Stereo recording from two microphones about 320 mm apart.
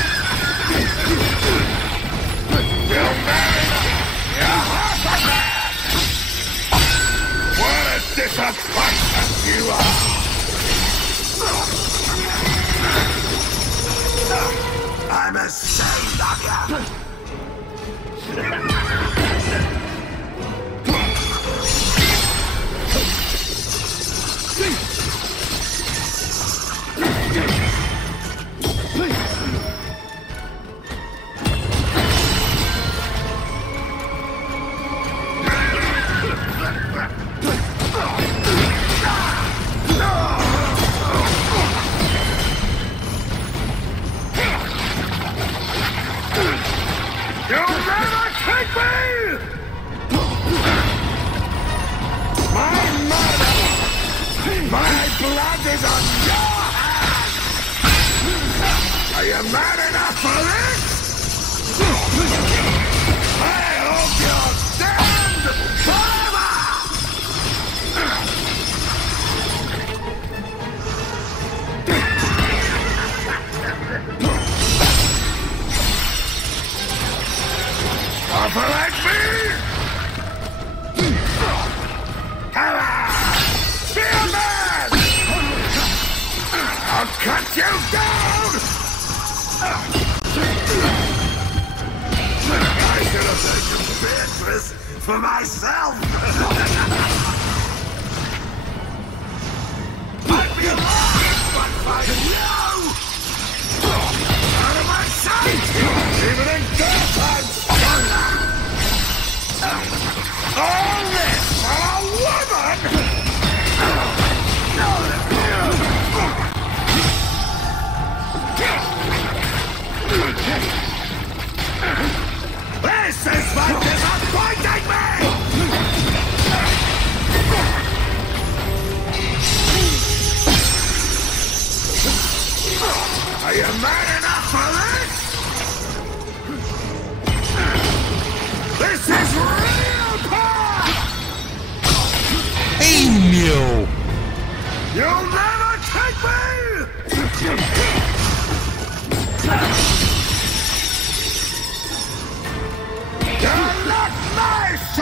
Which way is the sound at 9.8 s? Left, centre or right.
Centre.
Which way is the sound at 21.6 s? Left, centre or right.
Centre.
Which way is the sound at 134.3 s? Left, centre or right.
Left.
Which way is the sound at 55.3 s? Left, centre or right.
Centre.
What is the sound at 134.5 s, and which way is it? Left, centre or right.
Shatter, left.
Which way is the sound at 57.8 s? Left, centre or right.
Centre.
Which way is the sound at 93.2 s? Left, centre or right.
Left.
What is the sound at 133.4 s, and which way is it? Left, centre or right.
Music, centre.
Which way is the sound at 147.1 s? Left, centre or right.
Centre.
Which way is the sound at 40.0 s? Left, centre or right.
Centre.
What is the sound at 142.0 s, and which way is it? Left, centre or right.
Music, centre.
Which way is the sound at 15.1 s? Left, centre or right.
Left.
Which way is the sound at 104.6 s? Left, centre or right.
Right.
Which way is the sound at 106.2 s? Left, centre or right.
Right.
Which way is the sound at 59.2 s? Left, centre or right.
Centre.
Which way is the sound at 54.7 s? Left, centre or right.
Centre.